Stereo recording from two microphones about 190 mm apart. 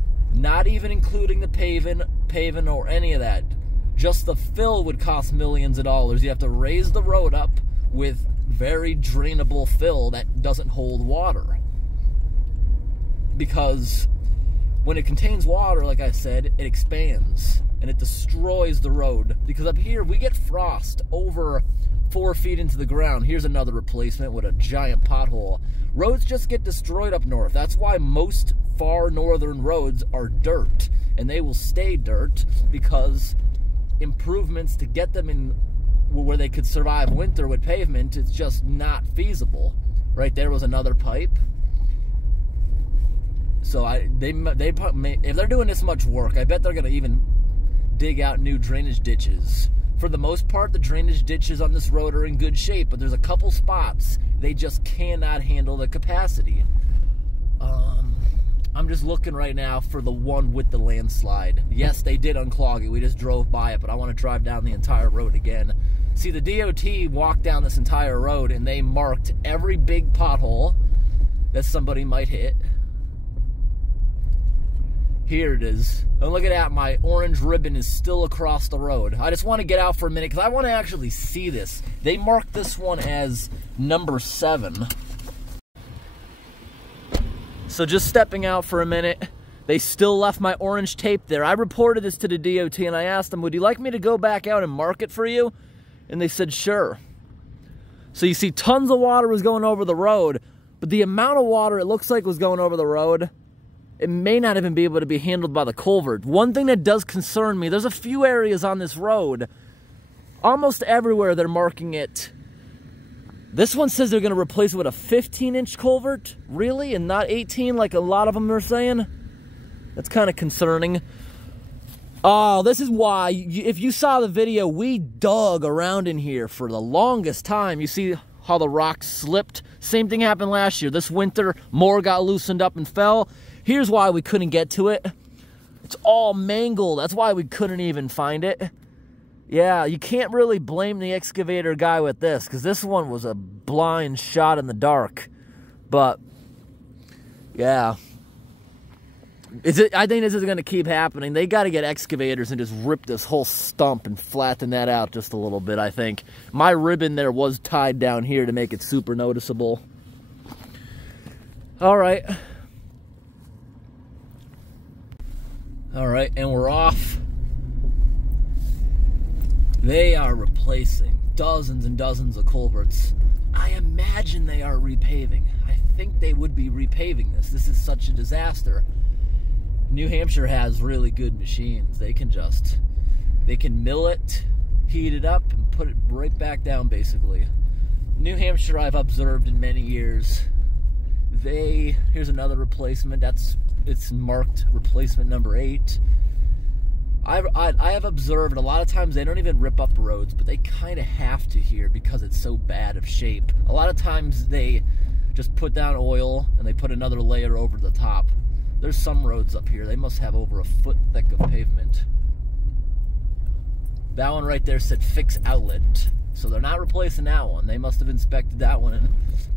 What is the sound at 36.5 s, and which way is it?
Speech, 50° left (ahead or behind).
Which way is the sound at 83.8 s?
30° left (ahead or behind).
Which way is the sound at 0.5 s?
50° left (ahead or behind).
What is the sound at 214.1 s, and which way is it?
Speech, 60° left (ahead or behind).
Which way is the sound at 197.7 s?
50° left (ahead or behind).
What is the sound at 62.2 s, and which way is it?
Speech, 50° left (ahead or behind).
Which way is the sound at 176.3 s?
55° left (ahead or behind).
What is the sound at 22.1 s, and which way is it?
Speech, 50° left (ahead or behind).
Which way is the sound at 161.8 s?
5° left (ahead or behind).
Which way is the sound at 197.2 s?
55° left (ahead or behind).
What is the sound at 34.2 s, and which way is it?
Speech, 55° left (ahead or behind).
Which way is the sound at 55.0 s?
55° left (ahead or behind).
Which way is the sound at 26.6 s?
50° left (ahead or behind).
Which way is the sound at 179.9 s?
45° left (ahead or behind).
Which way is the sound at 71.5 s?
55° left (ahead or behind).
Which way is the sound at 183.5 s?
50° left (ahead or behind).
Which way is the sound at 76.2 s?
55° left (ahead or behind).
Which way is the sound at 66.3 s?
55° left (ahead or behind).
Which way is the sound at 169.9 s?
55° left (ahead or behind).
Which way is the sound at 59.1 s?
65° left (ahead or behind).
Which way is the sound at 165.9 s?
50° left (ahead or behind).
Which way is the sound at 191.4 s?
55° left (ahead or behind).